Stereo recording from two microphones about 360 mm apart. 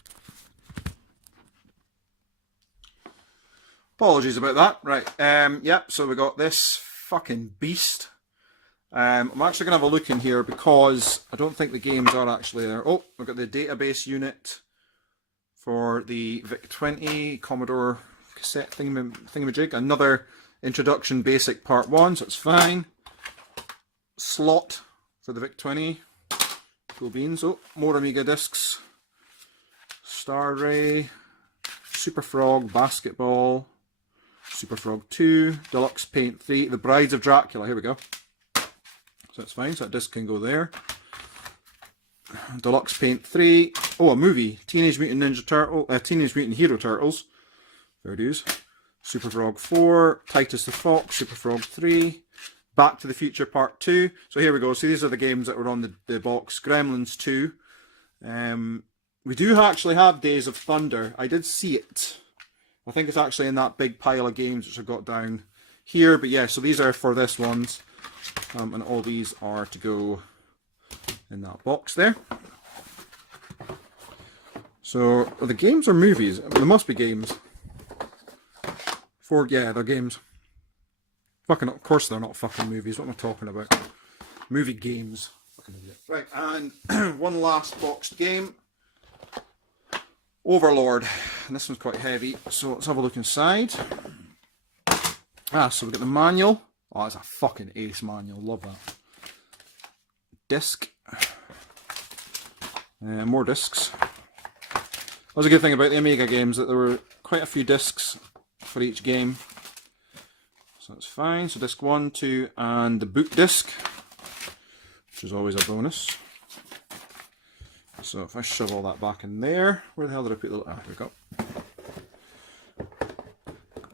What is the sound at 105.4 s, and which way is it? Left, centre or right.
Speech, centre.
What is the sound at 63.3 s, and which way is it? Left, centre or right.
Speech, centre.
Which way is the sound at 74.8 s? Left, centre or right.
Centre.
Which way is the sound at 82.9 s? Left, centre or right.
Centre.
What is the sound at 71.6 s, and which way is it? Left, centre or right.
Speech, centre.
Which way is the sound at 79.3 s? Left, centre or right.
Centre.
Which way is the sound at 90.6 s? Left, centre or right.
Centre.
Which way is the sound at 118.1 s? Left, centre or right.
Centre.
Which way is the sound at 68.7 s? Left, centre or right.
Centre.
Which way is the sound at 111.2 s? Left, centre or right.
Centre.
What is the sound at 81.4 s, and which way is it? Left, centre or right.
Speech, centre.